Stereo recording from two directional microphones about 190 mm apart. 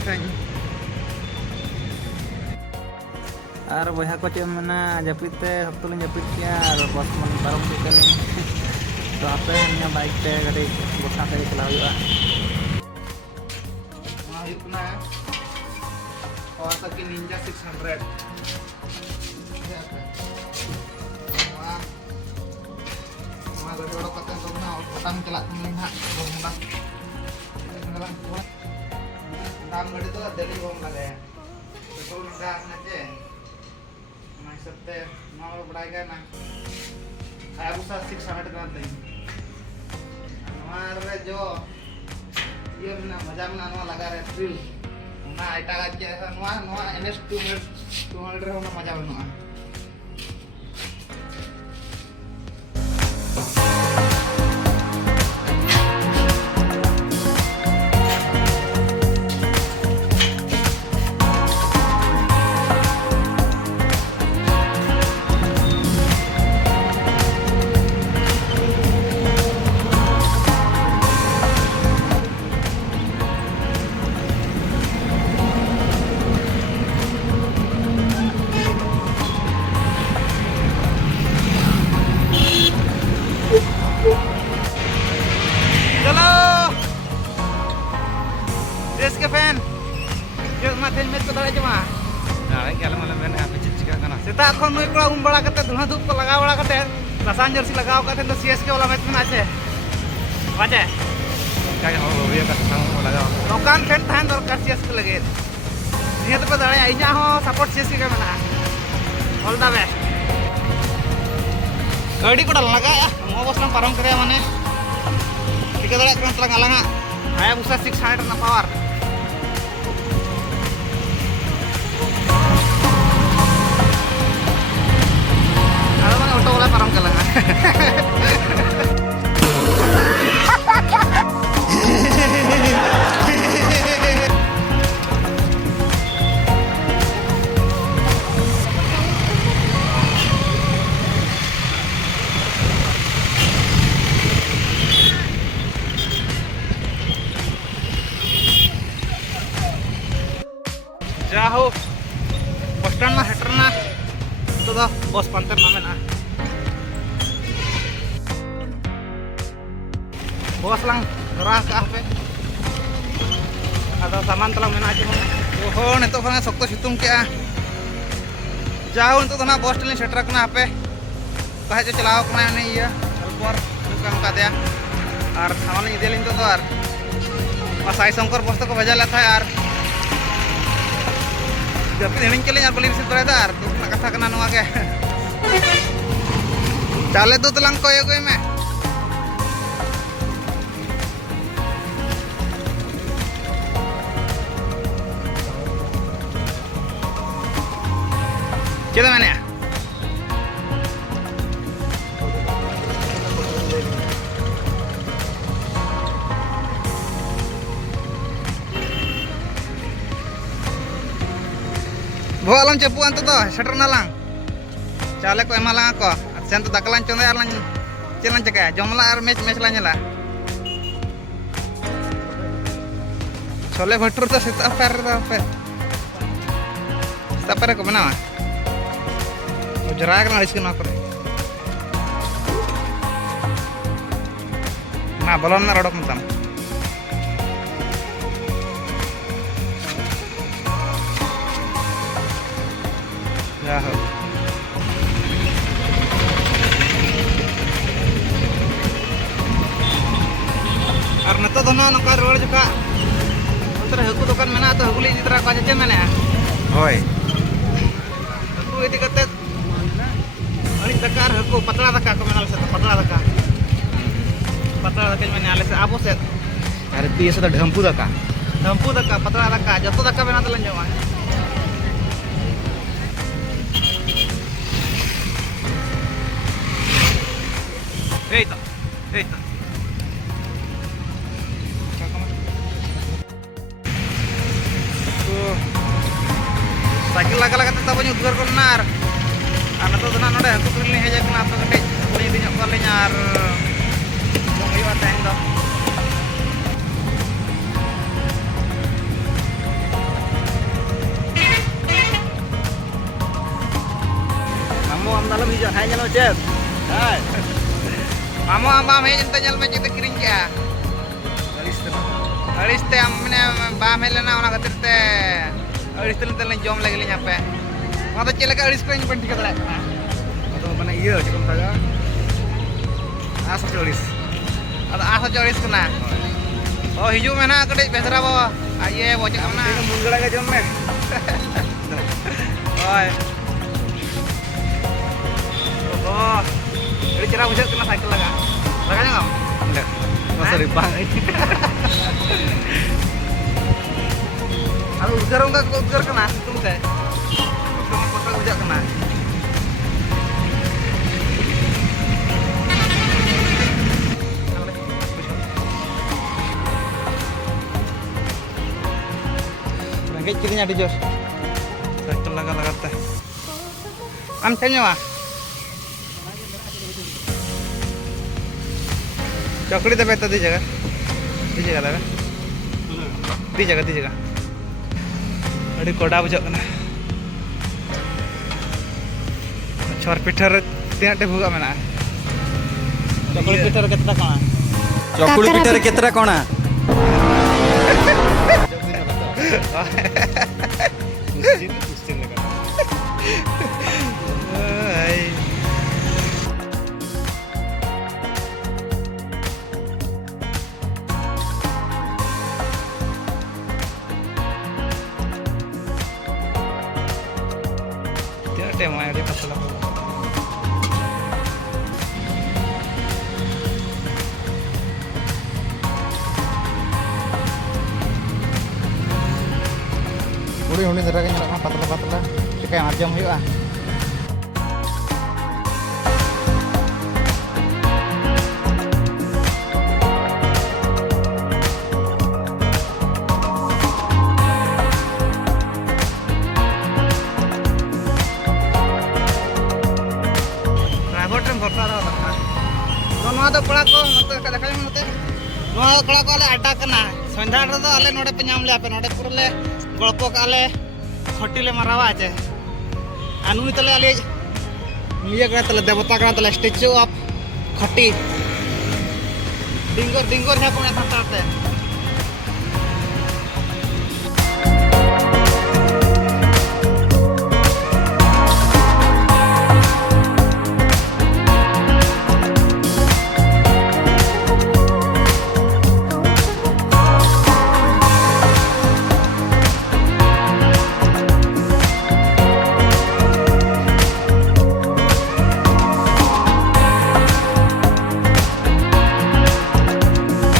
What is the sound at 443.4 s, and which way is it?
Vehicle, 20° right (ahead or behind).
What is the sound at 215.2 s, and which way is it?
Speech, 15° right (ahead or behind).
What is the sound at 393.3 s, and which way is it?
Music, 35° right (ahead or behind).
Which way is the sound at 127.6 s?
20° right (ahead or behind).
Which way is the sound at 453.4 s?
35° right (ahead or behind).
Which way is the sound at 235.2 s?
10° right (ahead or behind).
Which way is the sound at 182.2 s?
5° right (ahead or behind).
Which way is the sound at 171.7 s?
Centre (ahead or behind).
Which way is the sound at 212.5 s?
20° right (ahead or behind).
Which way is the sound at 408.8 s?
20° right (ahead or behind).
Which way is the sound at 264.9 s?
30° right (ahead or behind).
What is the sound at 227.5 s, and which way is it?
Speech, 30° right (ahead or behind).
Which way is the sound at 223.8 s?
25° right (ahead or behind).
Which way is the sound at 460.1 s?
45° right (ahead or behind).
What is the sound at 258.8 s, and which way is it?
Vehicle, 35° right (ahead or behind).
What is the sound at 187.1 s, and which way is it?
Speech, 15° right (ahead or behind).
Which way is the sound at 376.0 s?
Centre (ahead or behind).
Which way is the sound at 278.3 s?
5° left (ahead or behind).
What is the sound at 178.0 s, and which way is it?
Speech, centre (ahead or behind).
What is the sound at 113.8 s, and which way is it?
Speech, 35° right (ahead or behind).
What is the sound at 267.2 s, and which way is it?
Speech, 25° right (ahead or behind).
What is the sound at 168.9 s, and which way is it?
Speech, centre (ahead or behind).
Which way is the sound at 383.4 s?
35° right (ahead or behind).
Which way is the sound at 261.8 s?
30° right (ahead or behind).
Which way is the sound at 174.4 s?
Centre (ahead or behind).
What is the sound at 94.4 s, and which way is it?
Speech, 10° right (ahead or behind).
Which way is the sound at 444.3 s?
25° right (ahead or behind).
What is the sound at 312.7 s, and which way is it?
Speech, 5° left (ahead or behind).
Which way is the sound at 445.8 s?
45° right (ahead or behind).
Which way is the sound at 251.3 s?
40° right (ahead or behind).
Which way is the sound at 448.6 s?
40° right (ahead or behind).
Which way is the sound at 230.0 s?
30° right (ahead or behind).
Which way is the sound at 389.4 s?
20° right (ahead or behind).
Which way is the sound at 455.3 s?
65° right (ahead or behind).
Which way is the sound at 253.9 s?
25° right (ahead or behind).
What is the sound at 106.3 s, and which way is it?
Speech, 15° right (ahead or behind).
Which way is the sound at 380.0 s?
10° right (ahead or behind).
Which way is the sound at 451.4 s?
30° right (ahead or behind).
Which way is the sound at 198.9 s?
20° right (ahead or behind).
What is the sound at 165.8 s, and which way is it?
Speech, centre (ahead or behind).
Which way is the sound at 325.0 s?
5° left (ahead or behind).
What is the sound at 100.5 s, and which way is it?
Speech, 5° right (ahead or behind).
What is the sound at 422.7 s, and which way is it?
Speech, 20° right (ahead or behind).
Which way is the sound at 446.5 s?
30° right (ahead or behind).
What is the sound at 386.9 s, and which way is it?
Music, centre (ahead or behind).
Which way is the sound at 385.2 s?
Centre (ahead or behind).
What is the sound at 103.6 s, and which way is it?
Speech, 10° right (ahead or behind).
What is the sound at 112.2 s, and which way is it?
A man's voice, 25° right (ahead or behind).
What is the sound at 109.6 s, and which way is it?
Speech, 10° right (ahead or behind).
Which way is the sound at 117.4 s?
25° right (ahead or behind).